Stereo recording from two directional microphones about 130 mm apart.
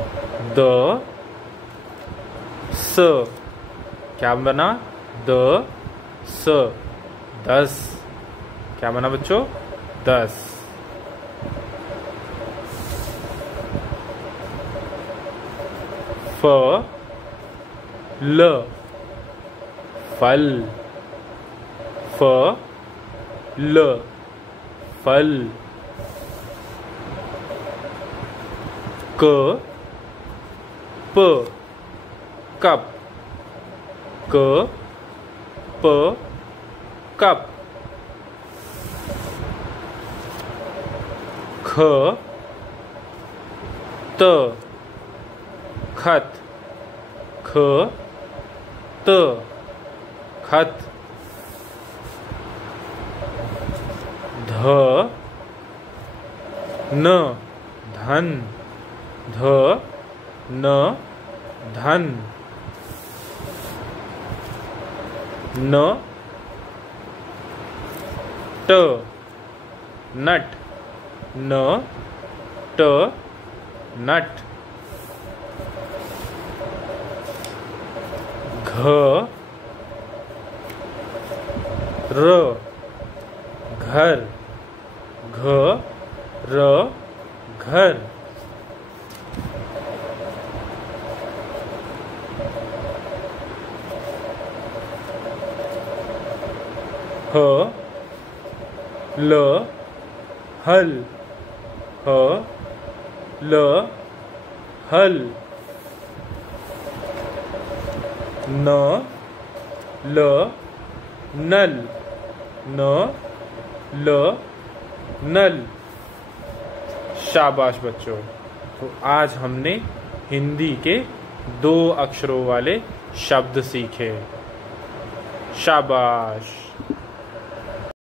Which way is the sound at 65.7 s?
10° right (ahead or behind).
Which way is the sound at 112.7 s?
10° right (ahead or behind).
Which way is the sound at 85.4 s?
10° right (ahead or behind).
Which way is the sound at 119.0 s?
15° right (ahead or behind).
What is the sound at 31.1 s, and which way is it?
Speech, 10° right (ahead or behind).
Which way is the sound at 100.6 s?
20° right (ahead or behind).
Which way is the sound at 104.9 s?
15° right (ahead or behind).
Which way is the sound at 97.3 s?
15° right (ahead or behind).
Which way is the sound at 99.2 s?
15° right (ahead or behind).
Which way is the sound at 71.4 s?
5° right (ahead or behind).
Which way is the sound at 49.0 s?
10° right (ahead or behind).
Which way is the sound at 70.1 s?
5° right (ahead or behind).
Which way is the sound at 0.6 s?
10° right (ahead or behind).